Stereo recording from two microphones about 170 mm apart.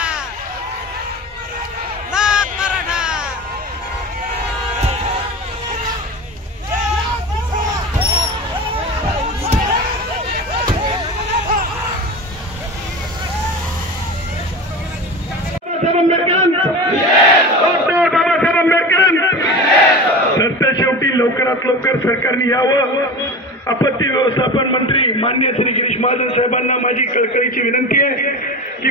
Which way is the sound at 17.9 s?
5° right (ahead or behind).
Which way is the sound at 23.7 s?
20° left (ahead or behind).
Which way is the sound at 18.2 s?
10° left (ahead or behind).